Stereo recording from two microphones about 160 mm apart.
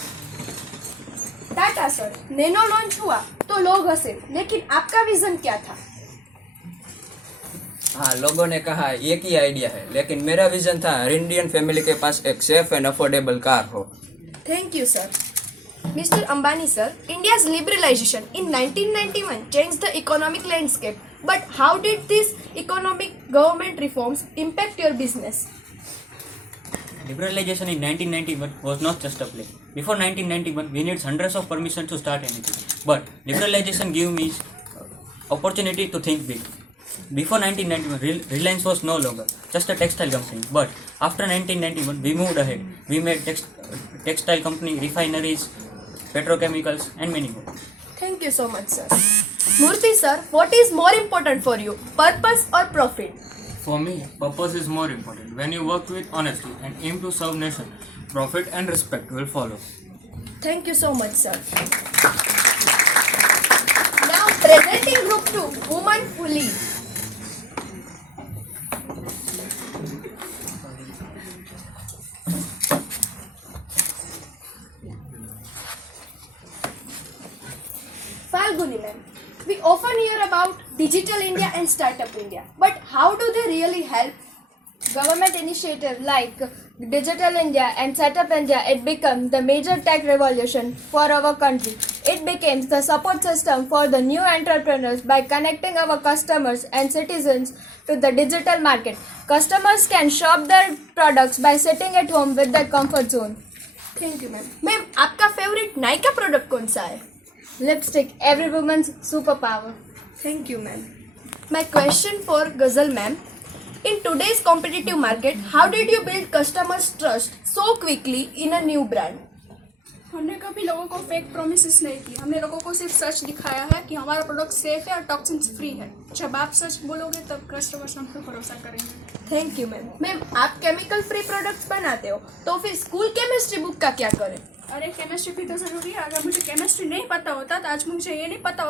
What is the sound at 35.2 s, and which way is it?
Speech, centre (ahead or behind).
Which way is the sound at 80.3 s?
10° right (ahead or behind).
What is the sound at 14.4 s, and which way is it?
A woman's voice, 80° right.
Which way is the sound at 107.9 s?
20° left (ahead or behind).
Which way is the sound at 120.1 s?
15° left (ahead or behind).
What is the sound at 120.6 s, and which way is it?
A woman's voice, 5° left (ahead or behind).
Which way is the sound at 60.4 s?
65° right (ahead or behind).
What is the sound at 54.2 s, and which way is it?
A woman's voice, 15° left (ahead or behind).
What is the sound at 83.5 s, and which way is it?
A woman's voice, 20° right (ahead or behind).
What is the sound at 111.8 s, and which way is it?
A woman's voice, centre (ahead or behind).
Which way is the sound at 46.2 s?
5° left (ahead or behind).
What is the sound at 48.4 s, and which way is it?
Speech, 40° right (ahead or behind).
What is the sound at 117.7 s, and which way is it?
A woman's voice, 15° right (ahead or behind).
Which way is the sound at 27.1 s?
10° left (ahead or behind).